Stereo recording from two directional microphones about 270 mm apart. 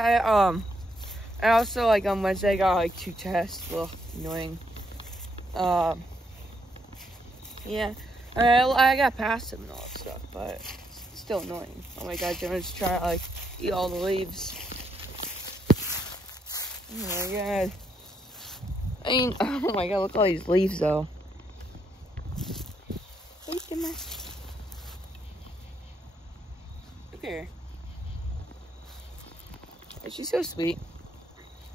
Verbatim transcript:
I, um, I also, like, on Wednesday, I got, like, two tests. Well, annoying. Um, yeah. I, I got past them and all that stuff, but it's still annoying. Oh my god, Jonah's trying to, like, eat all the leaves. Oh my god. I mean, oh my god, look at all these leaves, though. Look at my... Look at her. She's so sweet.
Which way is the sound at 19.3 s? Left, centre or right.
Centre.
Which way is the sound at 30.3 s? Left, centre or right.
Centre.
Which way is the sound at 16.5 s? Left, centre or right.
Centre.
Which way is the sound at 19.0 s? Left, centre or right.
Centre.